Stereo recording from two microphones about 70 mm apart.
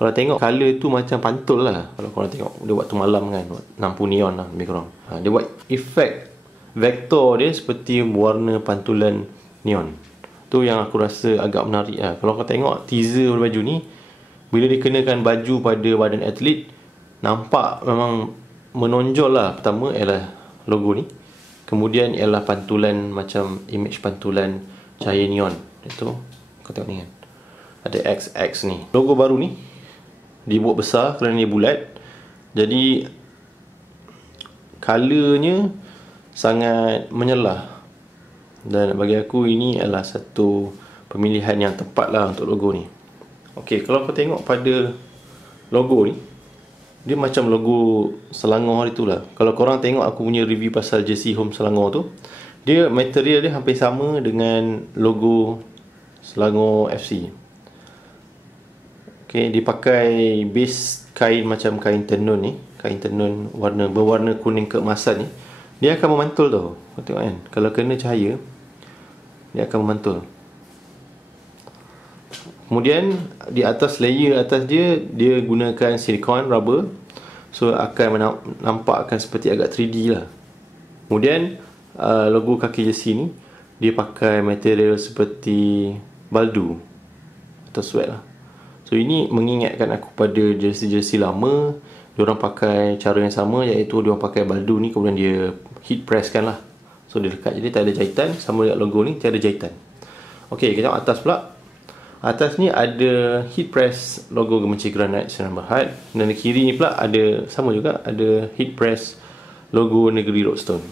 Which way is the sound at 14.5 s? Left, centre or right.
Right.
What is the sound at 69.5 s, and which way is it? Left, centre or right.
Speech, centre.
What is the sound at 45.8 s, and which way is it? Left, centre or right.
Speech, centre.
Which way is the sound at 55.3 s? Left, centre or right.
Centre.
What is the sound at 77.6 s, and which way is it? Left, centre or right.
Speech, centre.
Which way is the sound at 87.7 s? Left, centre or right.
Right.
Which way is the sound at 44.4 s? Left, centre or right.
Centre.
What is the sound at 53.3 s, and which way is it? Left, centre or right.
Speech, right.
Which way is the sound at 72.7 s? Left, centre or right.
Right.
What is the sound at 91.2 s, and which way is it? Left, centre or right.
Speech, centre.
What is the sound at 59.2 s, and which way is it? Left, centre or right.
Speech, right.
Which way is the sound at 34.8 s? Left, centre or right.
Right.